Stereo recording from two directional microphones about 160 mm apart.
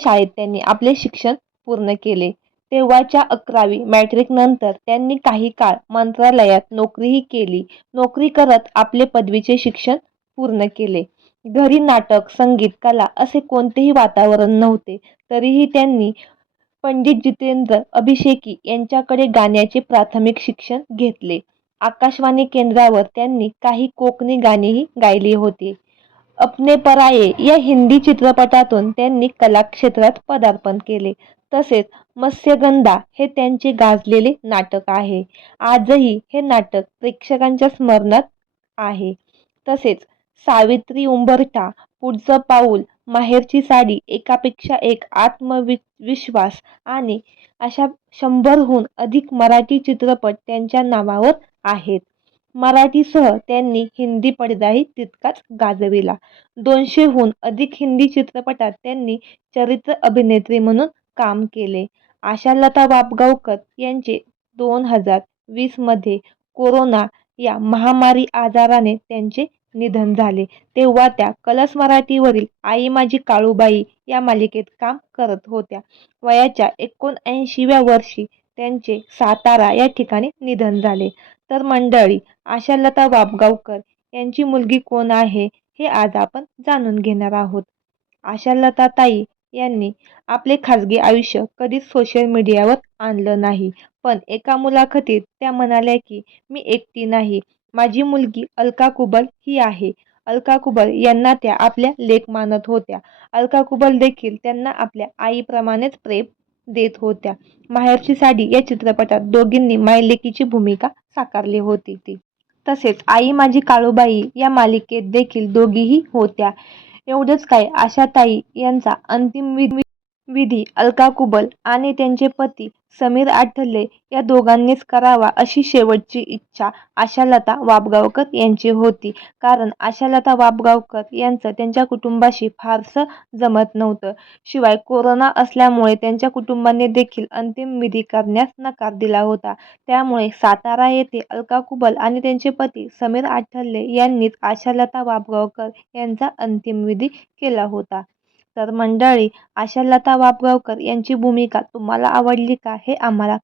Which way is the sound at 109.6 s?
50° right (ahead or behind).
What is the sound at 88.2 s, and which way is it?
Speech, 45° right (ahead or behind).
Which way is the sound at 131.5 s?
15° right (ahead or behind).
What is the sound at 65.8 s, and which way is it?
A woman's voice, 40° right (ahead or behind).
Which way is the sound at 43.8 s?
35° right (ahead or behind).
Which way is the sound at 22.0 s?
30° right (ahead or behind).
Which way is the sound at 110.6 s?
30° right (ahead or behind).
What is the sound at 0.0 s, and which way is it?
Speech, 30° right (ahead or behind).